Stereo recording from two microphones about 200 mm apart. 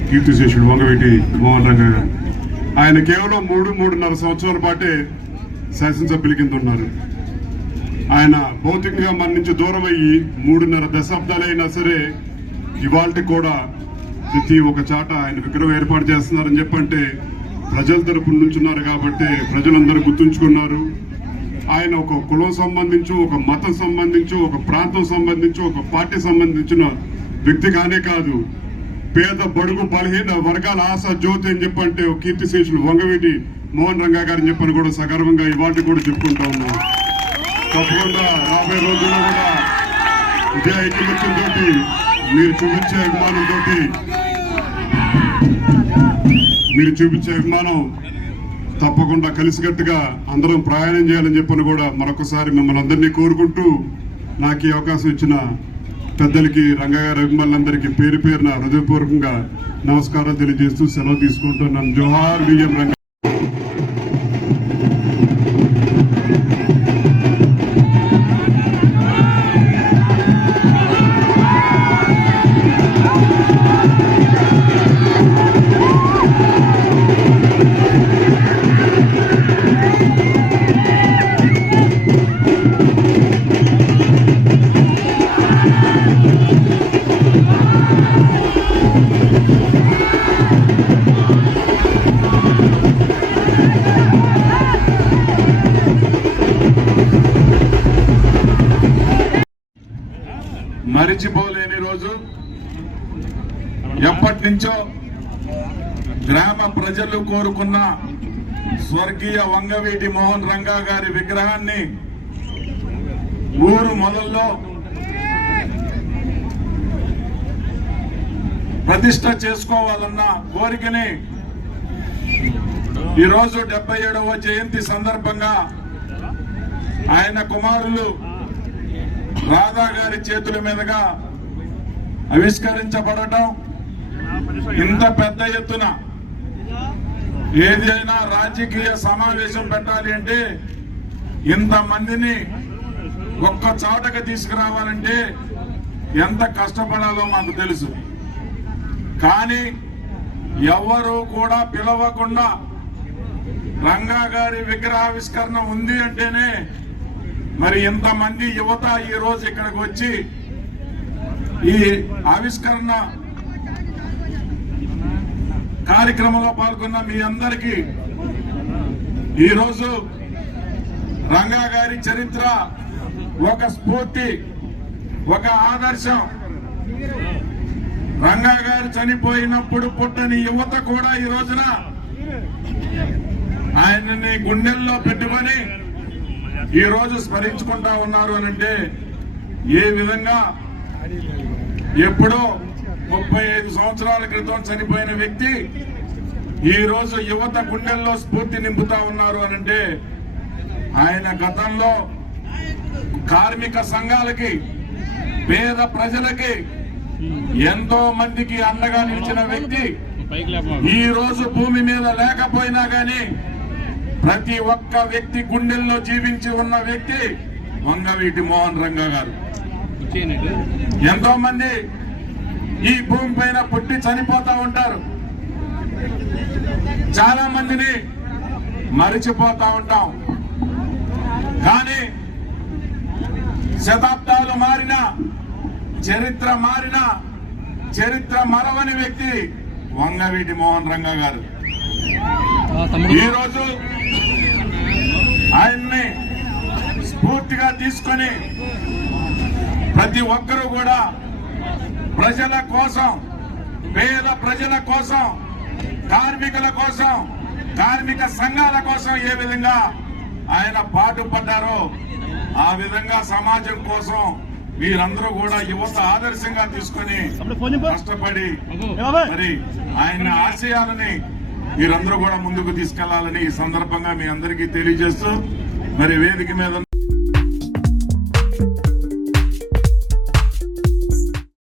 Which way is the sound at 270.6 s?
55° left (ahead or behind).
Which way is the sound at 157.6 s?
55° left (ahead or behind).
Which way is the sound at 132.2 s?
80° left.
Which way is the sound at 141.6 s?
55° left (ahead or behind).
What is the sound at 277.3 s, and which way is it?
Music, centre (ahead or behind).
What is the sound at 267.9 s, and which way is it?
A man's voice, 55° left (ahead or behind).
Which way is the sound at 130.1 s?
55° left (ahead or behind).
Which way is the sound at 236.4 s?
55° left (ahead or behind).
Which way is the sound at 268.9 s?
15° left (ahead or behind).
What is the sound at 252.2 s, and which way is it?
A man's voice, 55° left (ahead or behind).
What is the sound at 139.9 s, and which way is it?
A man's voice, 60° left (ahead or behind).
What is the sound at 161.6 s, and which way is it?
Speech, 55° left (ahead or behind).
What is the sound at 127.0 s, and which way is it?
A man's voice, 55° left (ahead or behind).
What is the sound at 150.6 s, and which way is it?
A man's voice, 55° left (ahead or behind).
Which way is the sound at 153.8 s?
50° left (ahead or behind).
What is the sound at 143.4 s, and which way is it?
Speech, 55° left (ahead or behind).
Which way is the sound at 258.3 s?
55° left (ahead or behind).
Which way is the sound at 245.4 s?
55° left (ahead or behind).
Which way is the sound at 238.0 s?
55° left (ahead or behind).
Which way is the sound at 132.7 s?
90° left.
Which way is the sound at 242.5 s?
30° right (ahead or behind).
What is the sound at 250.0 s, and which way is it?
A man's voice, 55° left (ahead or behind).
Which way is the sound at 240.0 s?
55° left (ahead or behind).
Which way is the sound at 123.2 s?
55° left (ahead or behind).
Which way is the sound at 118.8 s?
55° left (ahead or behind).